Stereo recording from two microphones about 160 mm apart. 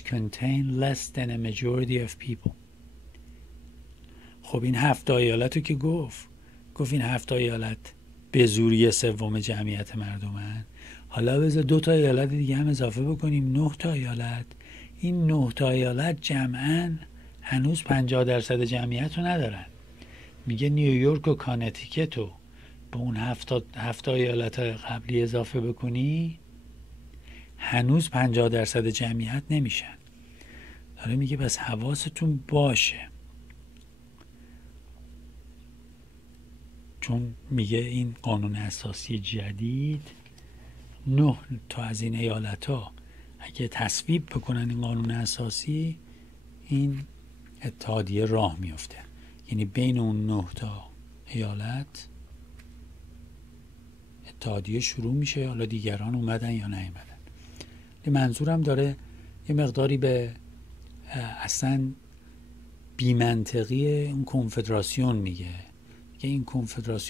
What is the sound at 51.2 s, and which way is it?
Speech, 15° left (ahead or behind).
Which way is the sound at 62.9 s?
15° left (ahead or behind).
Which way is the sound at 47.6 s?
15° left (ahead or behind).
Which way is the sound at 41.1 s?
5° left (ahead or behind).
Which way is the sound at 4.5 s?
20° left (ahead or behind).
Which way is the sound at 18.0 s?
5° left (ahead or behind).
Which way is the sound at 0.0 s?
15° left (ahead or behind).